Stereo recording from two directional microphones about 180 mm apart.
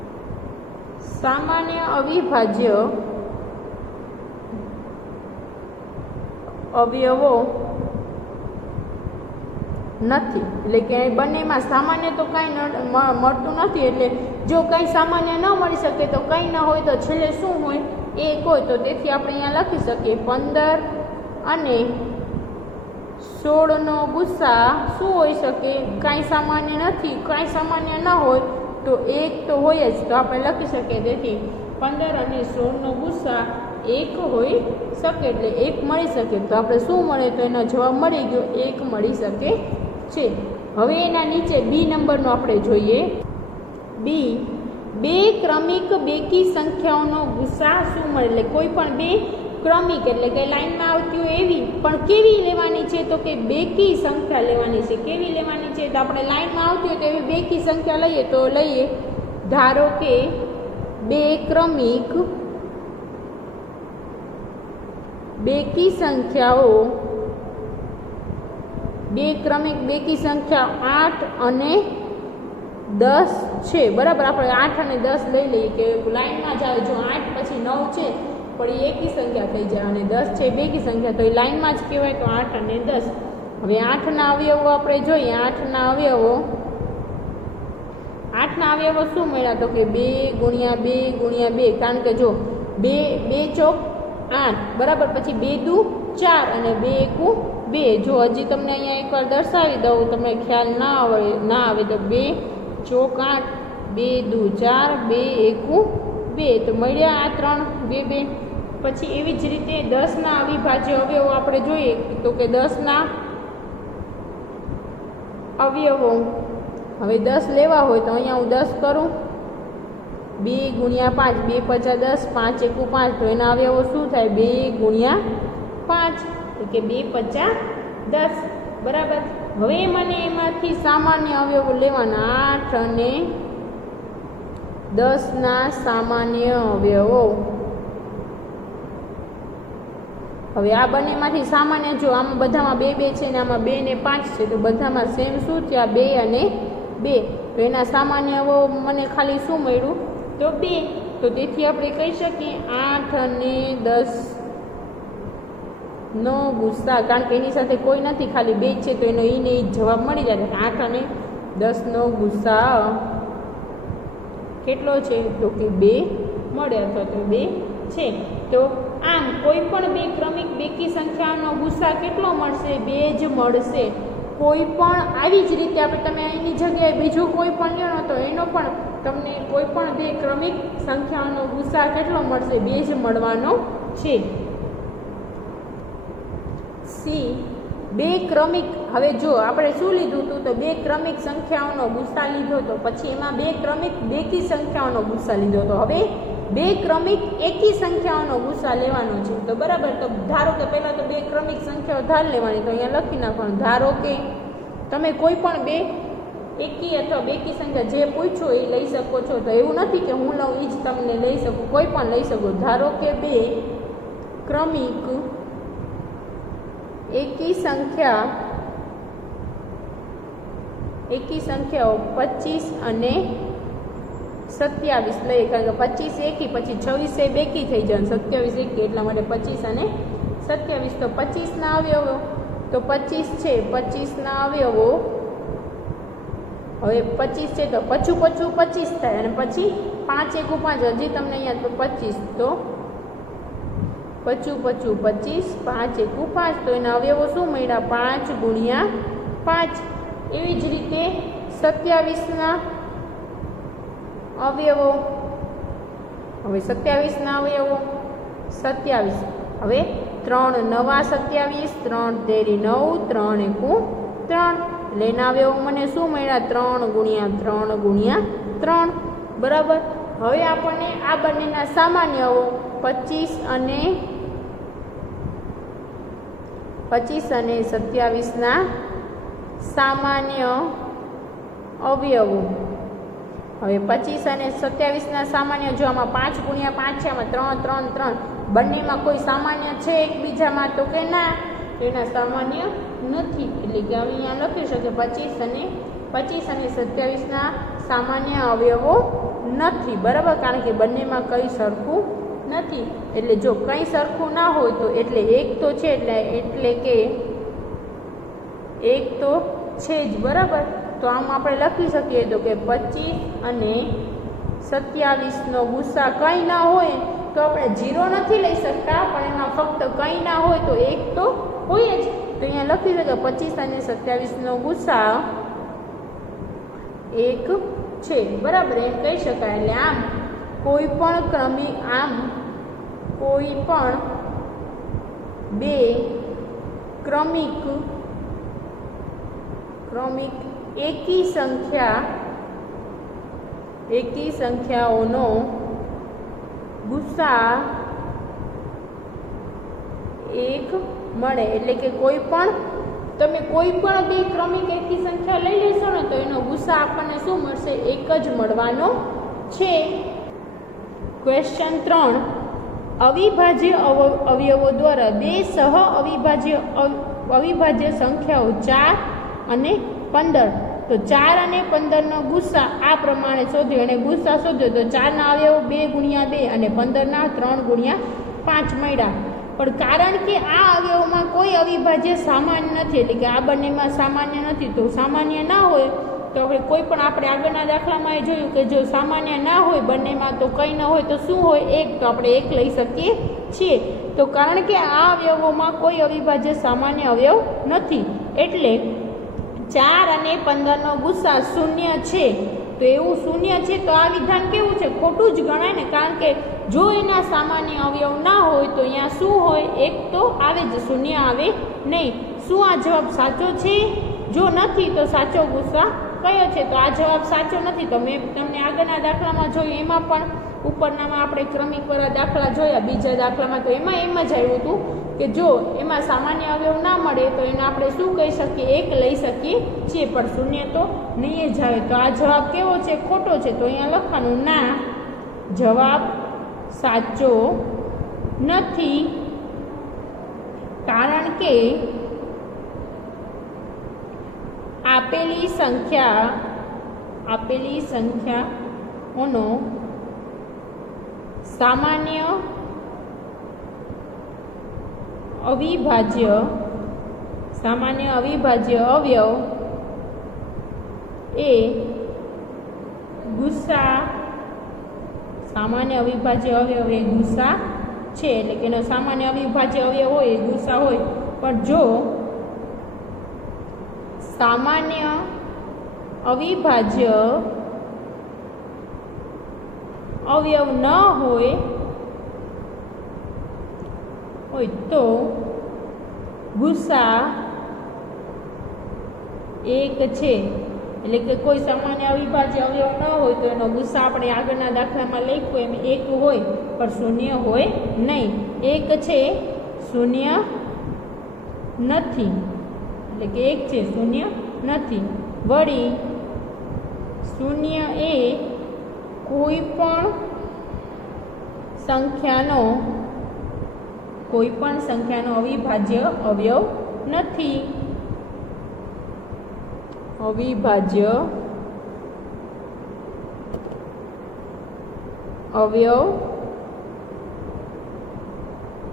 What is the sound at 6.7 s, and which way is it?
A woman's voice, 15° left (ahead or behind).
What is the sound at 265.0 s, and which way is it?
A woman's voice, 10° left (ahead or behind).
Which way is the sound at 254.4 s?
15° left (ahead or behind).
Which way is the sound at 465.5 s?
35° left (ahead or behind).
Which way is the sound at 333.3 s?
15° left (ahead or behind).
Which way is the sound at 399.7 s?
35° left (ahead or behind).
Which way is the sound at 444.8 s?
35° left (ahead or behind).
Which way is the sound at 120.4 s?
20° left (ahead or behind).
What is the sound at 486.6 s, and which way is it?
A woman's voice, 30° left (ahead or behind).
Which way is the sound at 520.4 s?
30° left (ahead or behind).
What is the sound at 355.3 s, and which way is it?
A woman's voice, 30° left (ahead or behind).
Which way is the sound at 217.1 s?
15° left (ahead or behind).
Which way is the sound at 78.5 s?
25° left (ahead or behind).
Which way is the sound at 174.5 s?
25° left (ahead or behind).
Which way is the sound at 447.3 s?
35° left (ahead or behind).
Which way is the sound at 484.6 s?
30° left (ahead or behind).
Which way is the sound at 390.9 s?
35° left (ahead or behind).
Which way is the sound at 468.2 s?
35° left (ahead or behind).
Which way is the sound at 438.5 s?
35° left (ahead or behind).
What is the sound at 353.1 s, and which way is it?
A woman's voice, 25° left (ahead or behind).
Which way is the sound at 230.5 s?
20° left (ahead or behind).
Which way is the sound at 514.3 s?
40° left (ahead or behind).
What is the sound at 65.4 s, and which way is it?
A woman's voice, 20° left (ahead or behind).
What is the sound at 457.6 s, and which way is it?
A woman's voice, 35° left (ahead or behind).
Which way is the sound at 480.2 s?
35° left (ahead or behind).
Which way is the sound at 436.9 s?
35° left (ahead or behind).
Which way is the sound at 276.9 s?
15° left (ahead or behind).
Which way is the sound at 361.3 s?
35° left (ahead or behind).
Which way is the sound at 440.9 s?
40° left (ahead or behind).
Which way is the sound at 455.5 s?
35° left (ahead or behind).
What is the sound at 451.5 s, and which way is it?
A woman's voice, 35° left (ahead or behind).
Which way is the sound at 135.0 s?
20° left (ahead or behind).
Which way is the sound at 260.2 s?
10° left (ahead or behind).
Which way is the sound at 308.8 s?
10° left (ahead or behind).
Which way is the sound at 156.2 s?
20° left (ahead or behind).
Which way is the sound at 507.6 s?
35° left (ahead or behind).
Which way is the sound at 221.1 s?
15° left (ahead or behind).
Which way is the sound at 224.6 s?
10° left (ahead or behind).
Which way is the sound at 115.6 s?
30° left (ahead or behind).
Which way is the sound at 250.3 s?
25° left (ahead or behind).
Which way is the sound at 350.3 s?
15° left (ahead or behind).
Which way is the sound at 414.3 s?
40° left (ahead or behind).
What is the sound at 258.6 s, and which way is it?
A woman's voice, 10° left (ahead or behind).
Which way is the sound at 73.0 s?
15° left (ahead or behind).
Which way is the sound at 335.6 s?
15° left (ahead or behind).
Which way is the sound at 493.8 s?
40° left (ahead or behind).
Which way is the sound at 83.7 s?
25° left (ahead or behind).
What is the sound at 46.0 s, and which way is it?
A woman's voice, 30° left (ahead or behind).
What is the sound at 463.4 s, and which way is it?
A woman's voice, 40° left (ahead or behind).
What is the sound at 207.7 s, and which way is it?
A woman's voice, 20° left (ahead or behind).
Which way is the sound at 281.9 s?
10° left (ahead or behind).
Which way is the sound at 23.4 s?
20° left (ahead or behind).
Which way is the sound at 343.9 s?
10° left (ahead or behind).